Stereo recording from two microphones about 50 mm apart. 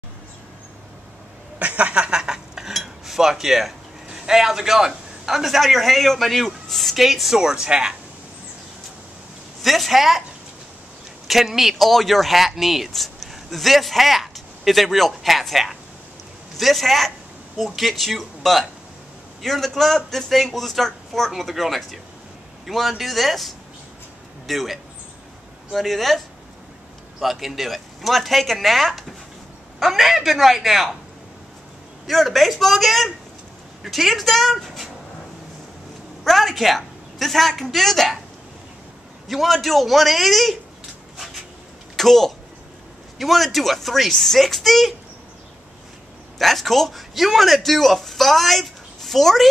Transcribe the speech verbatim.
Fuck yeah. Hey, how's it going? I'm just out here hanging with my new Skate Swords hat. This hat can meet all your hat needs. This hat is a real hat's hat. This hat will get you butt. You're in the club, this thing will just start flirting with the girl next to you. You want to do this? Do it. You want to do this? Fucking do it. You want to take a nap? I'm napping right now. You're at a baseball game? Your team's down? Rowdy cap. This hat can do that. You want to do a one eighty? Cool. You want to do a three sixty? That's cool. You want to do a five forty?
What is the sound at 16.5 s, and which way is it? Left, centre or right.
A man's voice, centre.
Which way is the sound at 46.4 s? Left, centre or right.
Centre.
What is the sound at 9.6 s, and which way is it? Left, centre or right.
Speech, centre.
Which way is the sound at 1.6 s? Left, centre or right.
Right.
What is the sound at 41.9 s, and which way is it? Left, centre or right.
A woman's voice, centre.